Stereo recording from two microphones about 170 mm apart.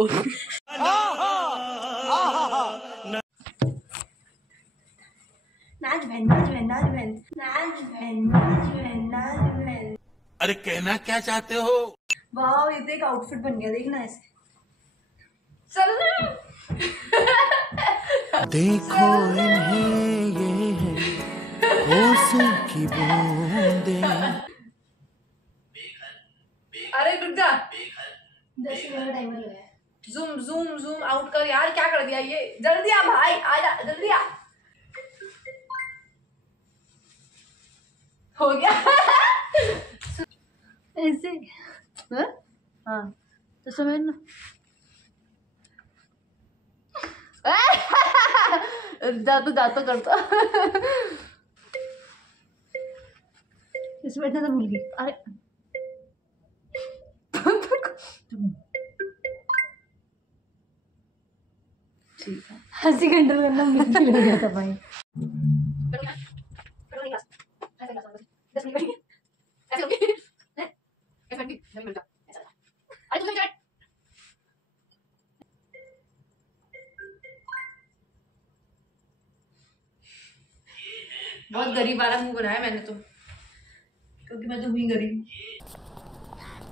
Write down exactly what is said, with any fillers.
नाजबन नाजबन नाजबन नाजबन नाजबन नाजबन। अरे कहना क्या चाहते हो? वाह ये तो एक आउटफिट बन गया, देखना ऐसे। चल देखो इन्हें ये है ओसे की बूंदें। अरे रुक जा, दस मिनट का टाइमर लगाया। जूम जूम जूम आउट कर यार, क्या कर दिया ये? जल्दी आ भाई, आजा जल्दी आ। हो गया ऐसे। हाँ तो समझ ना। जा तो जा तो करता। इसमें इतना तो भूल गई। अरे ठीक है, हंसी कंट्रोल करना मुश्किल हो गया था भाई। बहुत गरीब वाला मुंह बनाया मैंने तो, क्योंकि मैं तो हुई गरीब।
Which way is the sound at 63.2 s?
25° right (ahead or behind).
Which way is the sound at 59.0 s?
50° right (ahead or behind).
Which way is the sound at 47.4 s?
20° left (ahead or behind).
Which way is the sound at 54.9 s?
20° left (ahead or behind).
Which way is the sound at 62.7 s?
5° right (ahead or behind).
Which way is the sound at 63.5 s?
25° left (ahead or behind).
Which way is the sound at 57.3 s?
20° left (ahead or behind).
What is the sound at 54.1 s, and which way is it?
Speech, 5° left (ahead or behind).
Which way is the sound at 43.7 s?
25° left (ahead or behind).